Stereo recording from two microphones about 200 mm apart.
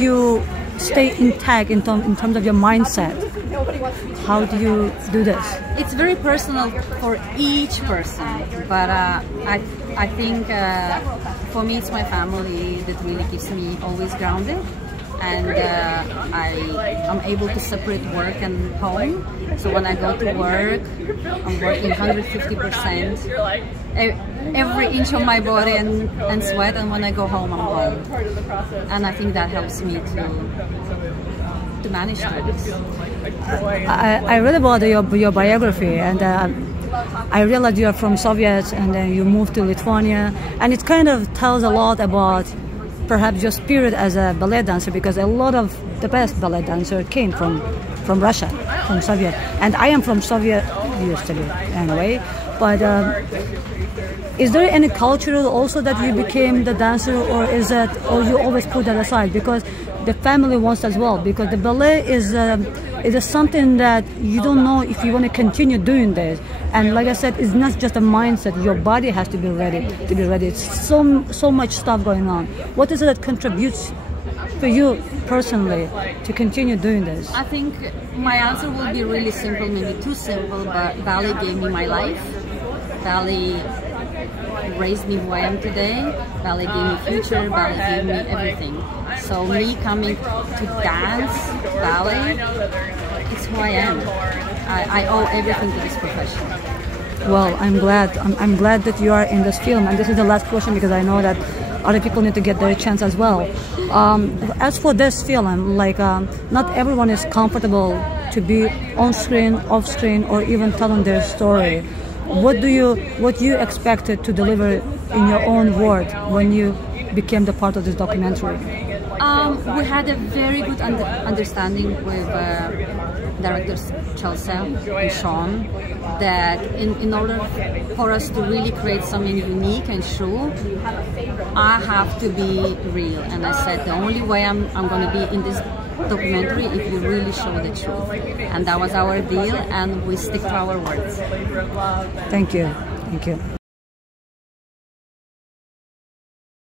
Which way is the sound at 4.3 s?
5° right (ahead or behind).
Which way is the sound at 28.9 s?
15° right (ahead or behind).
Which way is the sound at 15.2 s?
15° right (ahead or behind).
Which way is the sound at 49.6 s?
Centre (ahead or behind).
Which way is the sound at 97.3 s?
5° right (ahead or behind).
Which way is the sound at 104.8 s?
10° right (ahead or behind).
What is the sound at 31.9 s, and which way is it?
A woman's voice, 15° right (ahead or behind).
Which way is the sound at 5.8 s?
20° right (ahead or behind).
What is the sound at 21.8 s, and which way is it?
A woman's voice, 15° right (ahead or behind).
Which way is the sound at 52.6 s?
10° right (ahead or behind).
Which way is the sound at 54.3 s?
5° right (ahead or behind).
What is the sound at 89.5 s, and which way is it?
Speech, 20° right (ahead or behind).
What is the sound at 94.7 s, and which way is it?
Speech, 15° right (ahead or behind).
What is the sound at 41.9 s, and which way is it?
A woman's voice, 5° right (ahead or behind).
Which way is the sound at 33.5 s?
Centre (ahead or behind).